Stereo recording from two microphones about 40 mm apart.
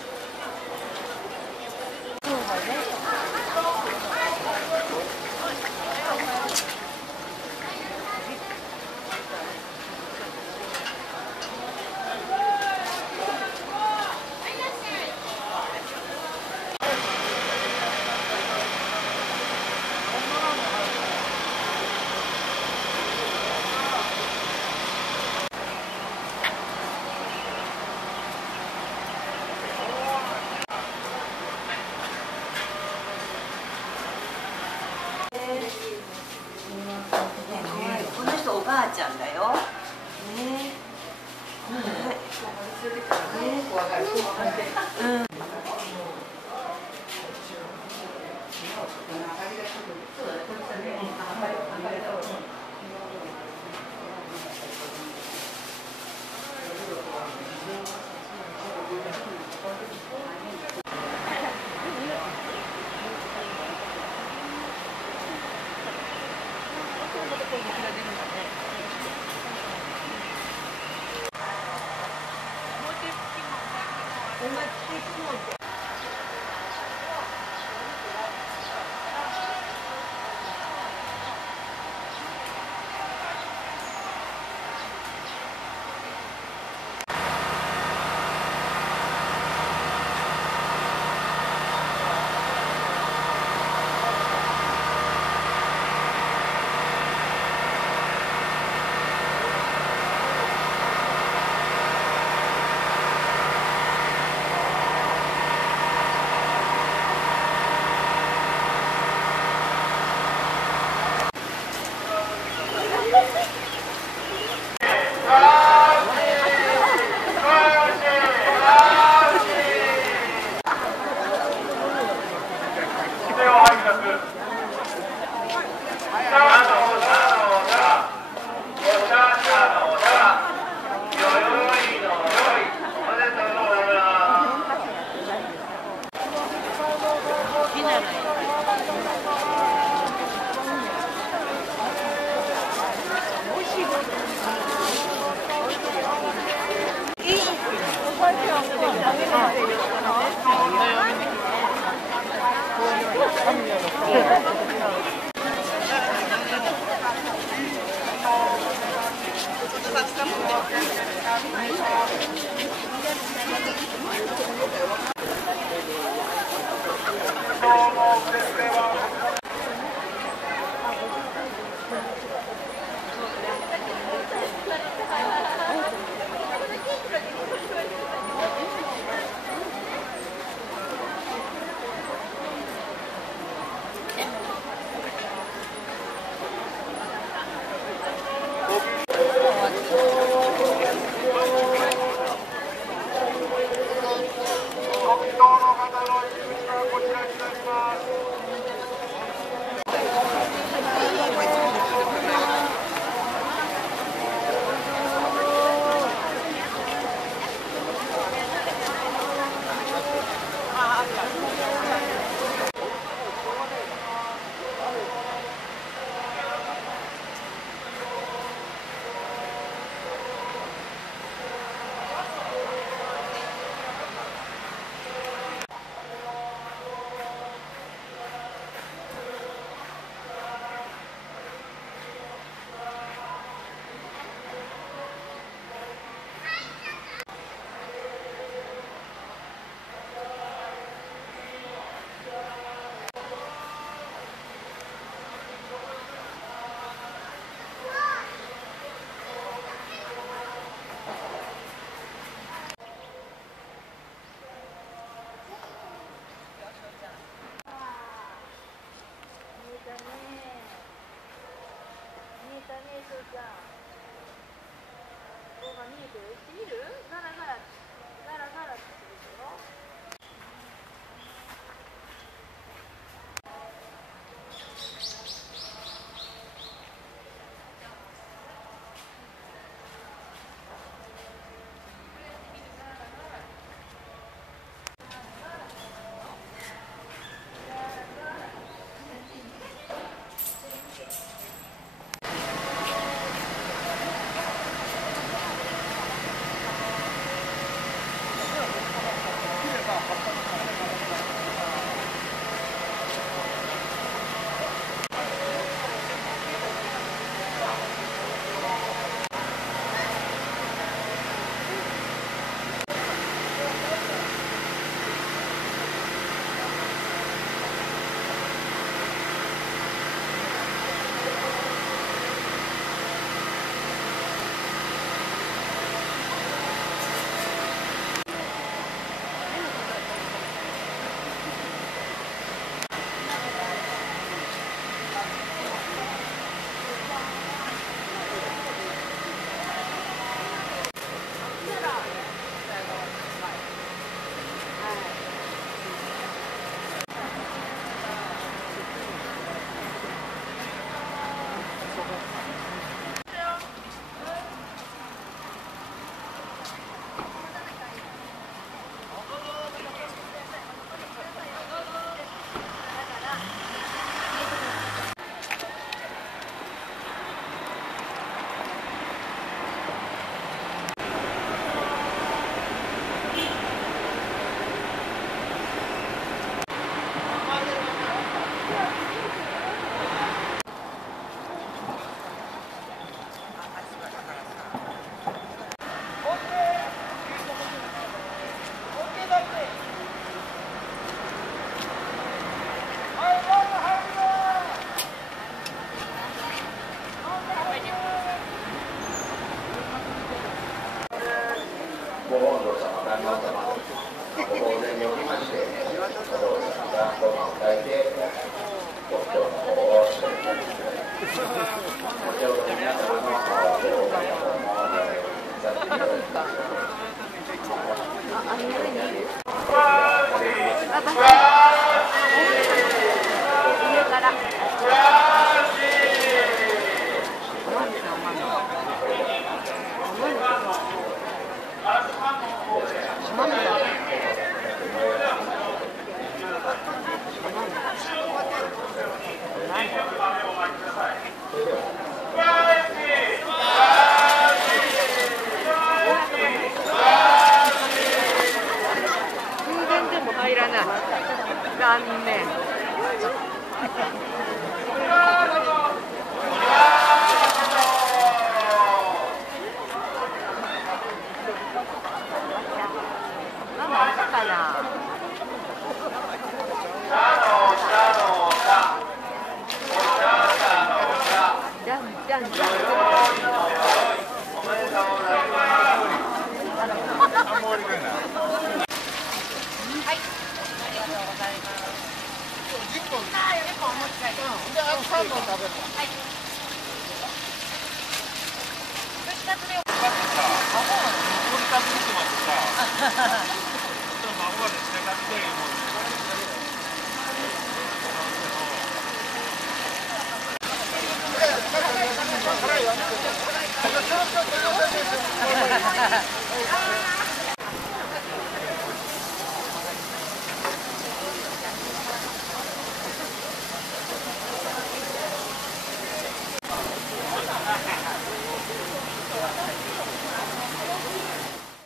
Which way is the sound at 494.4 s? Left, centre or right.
Centre.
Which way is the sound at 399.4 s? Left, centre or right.
Centre.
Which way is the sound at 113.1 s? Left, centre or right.
Left.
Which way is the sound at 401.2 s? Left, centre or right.
Centre.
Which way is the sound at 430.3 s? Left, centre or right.
Centre.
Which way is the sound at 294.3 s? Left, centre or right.
Left.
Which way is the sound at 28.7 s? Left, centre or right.
Centre.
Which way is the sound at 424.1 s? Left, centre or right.
Centre.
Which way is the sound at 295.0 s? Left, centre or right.
Centre.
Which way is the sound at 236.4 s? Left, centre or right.
Centre.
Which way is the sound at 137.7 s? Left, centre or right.
Right.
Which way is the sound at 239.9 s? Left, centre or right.
Centre.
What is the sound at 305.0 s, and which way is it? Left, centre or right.
Vehicle, centre.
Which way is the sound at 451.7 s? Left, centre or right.
Right.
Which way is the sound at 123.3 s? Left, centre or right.
Centre.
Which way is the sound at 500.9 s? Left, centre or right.
Centre.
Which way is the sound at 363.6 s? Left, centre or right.
Centre.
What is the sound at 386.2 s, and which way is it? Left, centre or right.
Vehicle, centre.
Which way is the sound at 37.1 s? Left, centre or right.
Centre.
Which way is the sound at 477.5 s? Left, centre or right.
Centre.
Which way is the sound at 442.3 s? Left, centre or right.
Centre.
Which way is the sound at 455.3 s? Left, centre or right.
Centre.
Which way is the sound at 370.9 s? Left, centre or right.
Centre.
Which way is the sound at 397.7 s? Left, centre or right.
Centre.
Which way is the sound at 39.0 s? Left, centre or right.
Centre.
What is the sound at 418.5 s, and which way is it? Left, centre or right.
Speech, centre.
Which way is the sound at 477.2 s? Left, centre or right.
Right.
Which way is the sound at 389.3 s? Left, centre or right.
Centre.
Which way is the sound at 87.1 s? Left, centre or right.
Centre.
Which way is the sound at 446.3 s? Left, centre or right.
Centre.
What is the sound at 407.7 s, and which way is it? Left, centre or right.
A man's voice, centre.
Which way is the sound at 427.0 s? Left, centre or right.
Centre.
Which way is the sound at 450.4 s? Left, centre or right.
Right.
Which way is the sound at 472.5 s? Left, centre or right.
Centre.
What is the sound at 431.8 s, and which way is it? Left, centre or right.
Clip-clop, centre.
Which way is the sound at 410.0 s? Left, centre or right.
Right.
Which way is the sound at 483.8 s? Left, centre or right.
Centre.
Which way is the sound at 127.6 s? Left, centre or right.
Centre.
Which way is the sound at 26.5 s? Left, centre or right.
Centre.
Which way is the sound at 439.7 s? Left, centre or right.
Centre.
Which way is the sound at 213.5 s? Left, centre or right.
Centre.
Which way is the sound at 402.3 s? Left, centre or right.
Right.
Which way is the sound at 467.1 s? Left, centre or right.
Centre.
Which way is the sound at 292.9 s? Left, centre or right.
Centre.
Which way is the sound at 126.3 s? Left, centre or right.
Centre.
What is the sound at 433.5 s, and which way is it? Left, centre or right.
Chatter, right.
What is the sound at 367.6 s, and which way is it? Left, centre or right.
Vehicle, centre.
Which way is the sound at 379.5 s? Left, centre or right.
Centre.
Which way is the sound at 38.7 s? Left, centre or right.
Right.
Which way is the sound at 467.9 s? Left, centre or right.
Centre.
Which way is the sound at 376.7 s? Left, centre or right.
Centre.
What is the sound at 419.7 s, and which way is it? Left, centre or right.
Sheep, centre.